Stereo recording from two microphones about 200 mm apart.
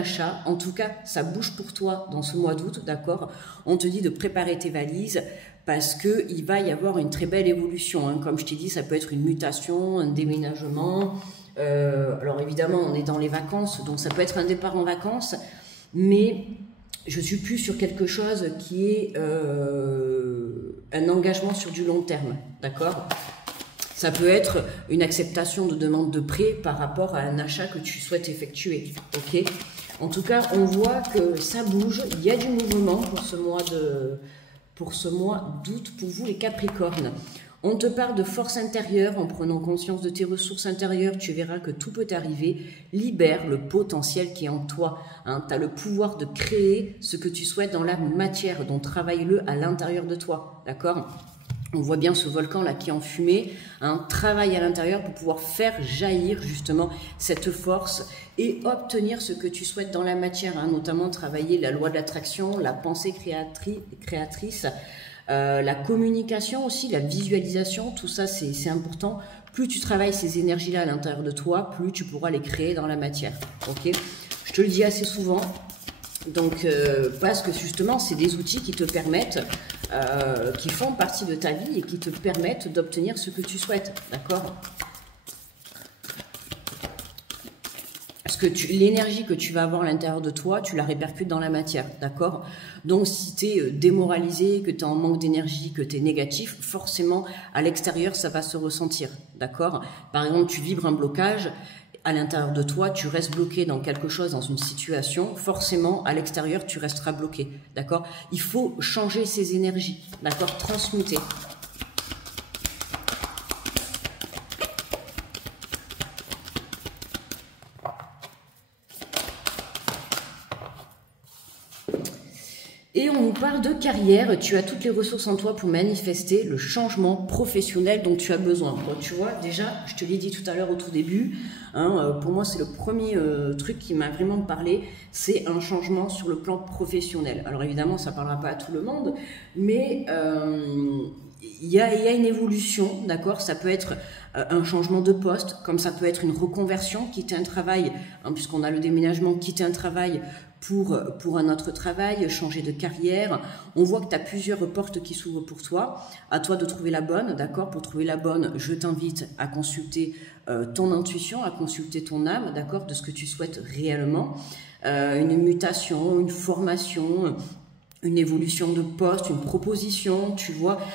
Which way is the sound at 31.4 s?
55° right (ahead or behind).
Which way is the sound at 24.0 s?
55° right (ahead or behind).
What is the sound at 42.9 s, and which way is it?
A woman's voice, 55° right (ahead or behind).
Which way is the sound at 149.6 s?
55° right (ahead or behind).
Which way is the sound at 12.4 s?
55° right (ahead or behind).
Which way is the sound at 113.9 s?
35° right (ahead or behind).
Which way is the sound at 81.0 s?
55° right (ahead or behind).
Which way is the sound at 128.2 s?
55° right (ahead or behind).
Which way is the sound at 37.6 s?
50° right (ahead or behind).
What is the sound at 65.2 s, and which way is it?
A woman's voice, 50° right (ahead or behind).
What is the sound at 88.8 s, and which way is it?
Speech, 55° right (ahead or behind).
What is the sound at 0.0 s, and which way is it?
A man's voice, 55° right (ahead or behind).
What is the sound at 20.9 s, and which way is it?
A man's voice, 55° right (ahead or behind).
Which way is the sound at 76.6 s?
55° right (ahead or behind).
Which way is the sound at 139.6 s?
55° right (ahead or behind).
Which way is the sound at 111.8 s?
35° right (ahead or behind).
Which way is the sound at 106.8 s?
55° right (ahead or behind).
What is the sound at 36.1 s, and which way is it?
Speech, 55° right (ahead or behind).